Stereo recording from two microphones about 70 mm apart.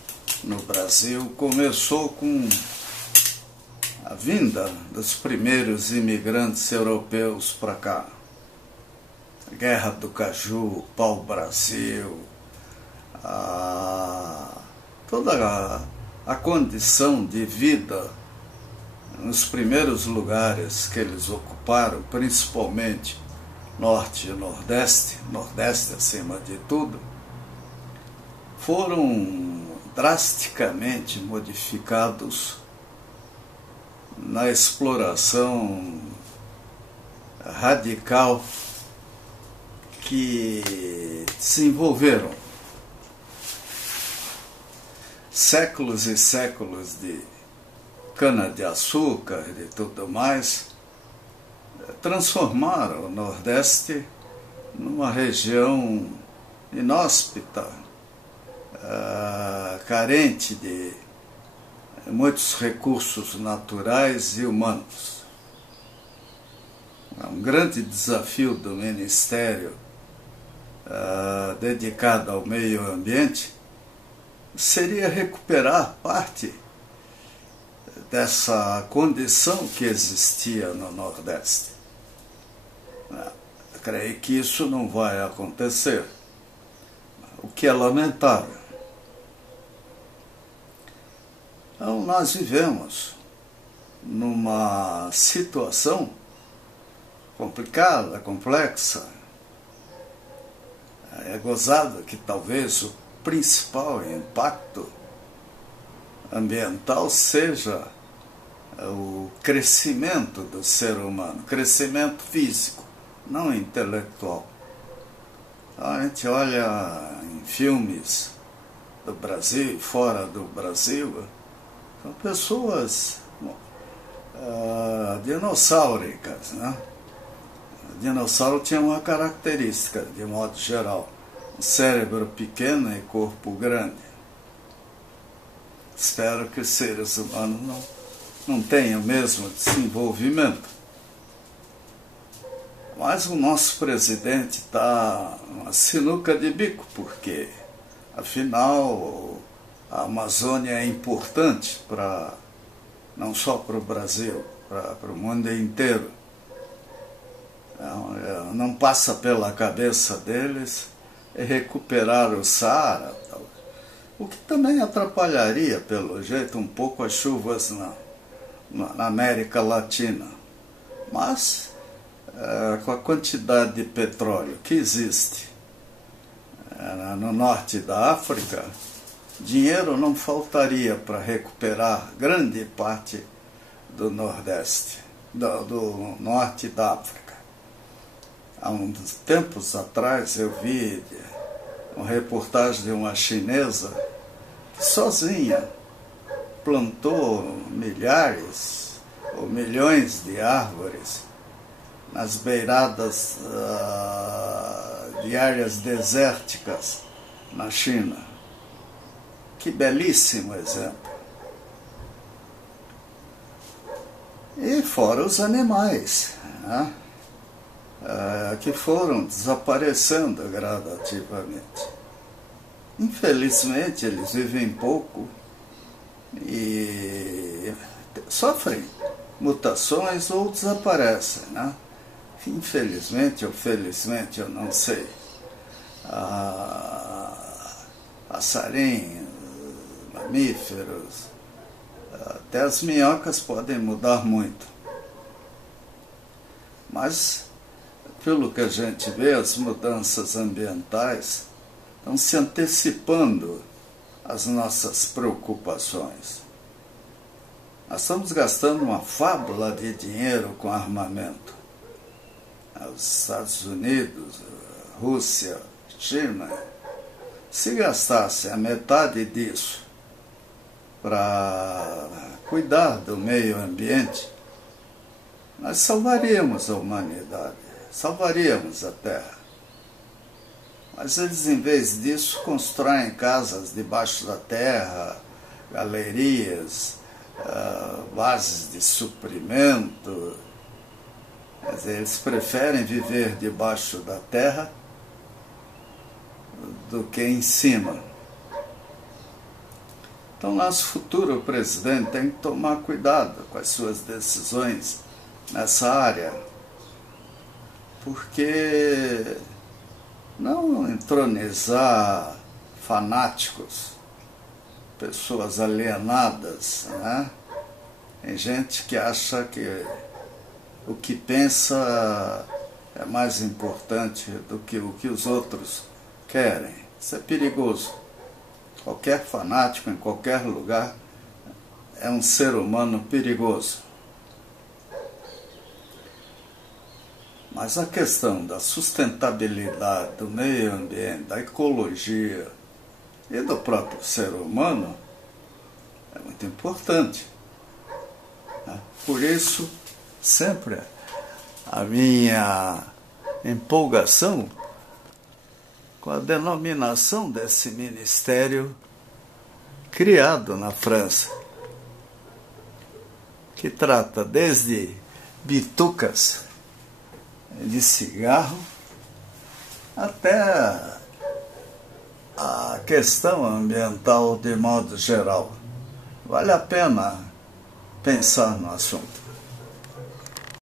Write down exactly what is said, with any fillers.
no Brasil começou com a vinda dos primeiros imigrantes europeus para cá. A Guerra do Caju, pau-brasil, a, toda a, a condição de vida nos primeiros lugares que eles ocuparam, principalmente Norte e Nordeste, Nordeste acima de tudo, foram drasticamente modificados na exploração radical que desenvolveram. Séculos e séculos de cana-de-açúcar e tudo mais transformaram o Nordeste numa região inóspita, uh, carente de muitos recursos naturais e humanos. É um grande desafio do Ministério uh, dedicado ao meio ambiente seria recuperar parte dessa condição que existia no Nordeste. Eu creio que isso não vai acontecer, o que é lamentável. Então, nós vivemos numa situação complicada, complexa. É gozado que talvez o principal impacto ambiental seja o crescimento do ser humano, crescimento físico, não intelectual. A gente olha em filmes do Brasil e fora do Brasil, são pessoas uh, dinossauricas, né? O dinossauro tinha uma característica, de modo geral, um cérebro pequeno e corpo grande. Espero que os seres humanos não, não tenham o mesmo desenvolvimento. Mas o nosso presidente está uma sinuca de bico, porque, afinal, a Amazônia é importante para, não só para o Brasil, para o mundo inteiro. Não passa pela cabeça deles recuperar o Saara, o que também atrapalharia, pelo jeito, um pouco as chuvas na, na América Latina. Mas, é, com a quantidade de petróleo que existe é, no norte da África, dinheiro não faltaria para recuperar grande parte do Nordeste, do, do norte da África. Há uns tempos atrás eu vi uma reportagem de uma chinesa que sozinha plantou milhares ou milhões de árvores nas beiradas uh, de áreas desérticas na China. Que belíssimo exemplo. E fora os animais, né? uh, que foram desaparecendo gradativamente. Infelizmente, eles vivem pouco e sofrem mutações ou desaparecem, né? Infelizmente ou felizmente, eu não sei. Ah, passarinhos, mamíferos, até as minhocas podem mudar muito. Mas, pelo que a gente vê, as mudanças ambientais estão se antecipando às nossas preocupações. Nós estamos gastando uma fábula de dinheiro com armamento. Os Estados Unidos, Rússia, China, se gastassem a metade disso para cuidar do meio ambiente, nós salvaríamos a humanidade, salvaríamos a Terra. Mas eles, em vez disso, constroem casas debaixo da terra, galerias, uh, bases de suprimento. Quer dizer, eles preferem viver debaixo da terra do que em cima. Então, nosso futuro presidente tem que tomar cuidado com as suas decisões nessa área, porque não entronizar fanáticos, pessoas alienadas, né? Tem gente que acha que o que pensa é mais importante do que o que os outros querem. Isso é perigoso. Qualquer fanático, em qualquer lugar, é um ser humano perigoso. Mas a questão da sustentabilidade do meio ambiente, da ecologia e do próprio ser humano é muito importante. Por isso, sempre a minha empolgação com a denominação desse ministério criado na França, que trata desde bitucas de cigarro até a questão ambiental de modo geral. Vale a pena pensar no assunto.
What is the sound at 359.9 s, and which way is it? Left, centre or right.
Speech, right.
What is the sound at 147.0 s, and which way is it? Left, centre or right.
Speech, centre.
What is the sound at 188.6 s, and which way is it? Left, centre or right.
Speech, centre.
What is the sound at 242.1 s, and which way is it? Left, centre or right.
Speech, centre.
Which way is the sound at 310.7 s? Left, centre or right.
Centre.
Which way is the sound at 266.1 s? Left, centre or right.
Centre.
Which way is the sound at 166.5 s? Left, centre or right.
Centre.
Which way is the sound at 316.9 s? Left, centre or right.
Centre.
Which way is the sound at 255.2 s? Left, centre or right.
Centre.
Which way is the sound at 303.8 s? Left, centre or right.
Centre.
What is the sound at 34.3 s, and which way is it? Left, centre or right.
Speech, centre.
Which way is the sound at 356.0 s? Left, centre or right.
Right.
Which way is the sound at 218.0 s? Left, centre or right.
Centre.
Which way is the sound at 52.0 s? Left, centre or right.
Centre.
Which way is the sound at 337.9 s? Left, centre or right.
Centre.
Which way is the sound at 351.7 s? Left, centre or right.
Right.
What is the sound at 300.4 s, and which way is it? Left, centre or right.
Speech, centre.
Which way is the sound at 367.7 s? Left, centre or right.
Right.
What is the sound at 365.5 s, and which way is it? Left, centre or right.
Speech, right.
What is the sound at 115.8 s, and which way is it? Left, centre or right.
Speech, centre.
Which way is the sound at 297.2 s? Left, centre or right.
Centre.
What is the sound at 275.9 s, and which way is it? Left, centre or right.
Speech, centre.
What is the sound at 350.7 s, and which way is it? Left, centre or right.
Speech, right.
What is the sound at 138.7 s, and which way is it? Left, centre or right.
Speech, centre.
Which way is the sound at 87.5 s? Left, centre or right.
Centre.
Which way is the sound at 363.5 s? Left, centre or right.
Right.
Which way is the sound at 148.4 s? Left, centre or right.
Centre.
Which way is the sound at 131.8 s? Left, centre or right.
Centre.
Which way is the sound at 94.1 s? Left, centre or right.
Centre.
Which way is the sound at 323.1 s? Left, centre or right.
Centre.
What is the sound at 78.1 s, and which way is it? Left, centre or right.
Speech, centre.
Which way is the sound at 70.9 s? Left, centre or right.
Centre.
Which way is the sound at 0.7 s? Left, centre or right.
Centre.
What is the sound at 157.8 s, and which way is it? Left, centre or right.
Speech, centre.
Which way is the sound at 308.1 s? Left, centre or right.
Centre.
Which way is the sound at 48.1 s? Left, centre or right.
Centre.